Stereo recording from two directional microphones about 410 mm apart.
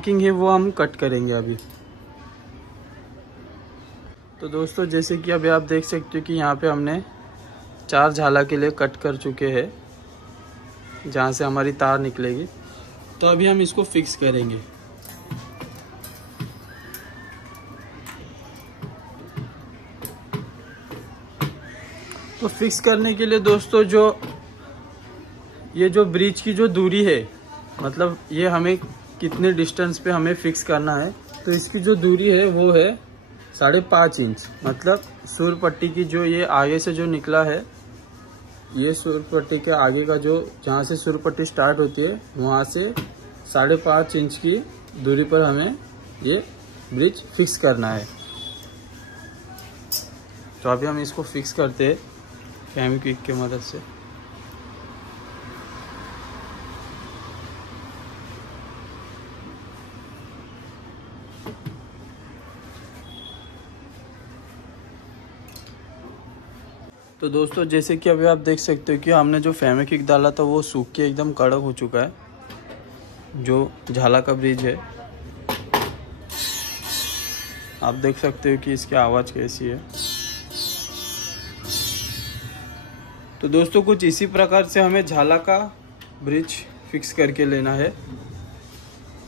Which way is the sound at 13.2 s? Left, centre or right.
Centre.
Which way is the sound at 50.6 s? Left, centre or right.
Centre.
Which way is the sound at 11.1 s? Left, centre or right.
Centre.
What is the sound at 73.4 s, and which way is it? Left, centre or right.
Speech, centre.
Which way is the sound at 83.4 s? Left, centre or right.
Centre.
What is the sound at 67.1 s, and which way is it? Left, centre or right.
Speech, centre.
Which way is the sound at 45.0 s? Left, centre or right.
Centre.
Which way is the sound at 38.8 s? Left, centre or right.
Centre.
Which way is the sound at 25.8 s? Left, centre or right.
Centre.